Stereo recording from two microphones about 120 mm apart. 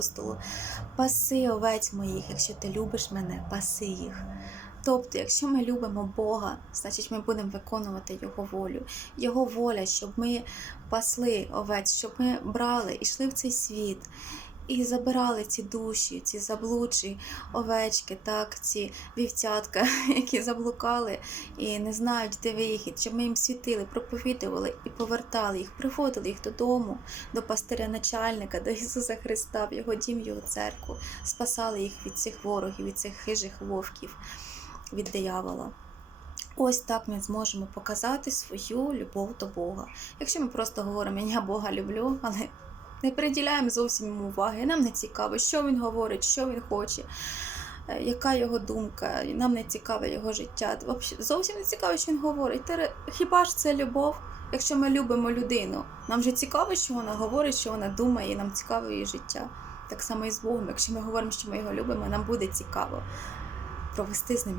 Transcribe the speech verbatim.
апостолу. Паси овець моїх, якщо ти любиш мене, паси їх. Тобто, якщо ми любимо Бога, значить ми будемо виконувати Його волю. Його воля, щоб ми пасли овець, щоб ми брали, йшли в цей світ і забирали ці душі, ці заблудші овечки, так, ці вівцятка, які заблукали і не знають, де вихід, щоб ми їм світили, проповідували і повертали їх, приводили їх додому, до пастиря-начальника, до Ісуса Христа, в Його дім, в Його церкву, спасали їх від цих ворогів, від цих хижих вовків, від диявола. Ось так ми зможемо показати свою любов до Бога. Якщо ми просто говоримо, я Бога люблю, але не приділяємо зовсім йому уваги, нам не цікаво, що він говорить, що він хоче, яка його думка, нам не цікаве його життя, зовсім не цікаво, що він говорить. Хіба ж це любов? Якщо ми любимо людину, нам же цікаво, що вона говорить, що вона думає, і нам цікаво її життя. Так само і з Богом, якщо ми говоримо, що ми його любимо, нам буде цікаво провести з ним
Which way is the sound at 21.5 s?
20° left (ahead or behind).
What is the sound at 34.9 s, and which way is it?
Speech, 20° left (ahead or behind).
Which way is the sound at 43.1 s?
20° left (ahead or behind).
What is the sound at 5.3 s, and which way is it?
A woman's voice, 25° left (ahead or behind).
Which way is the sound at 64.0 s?
20° left (ahead or behind).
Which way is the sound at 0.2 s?
25° left (ahead or behind).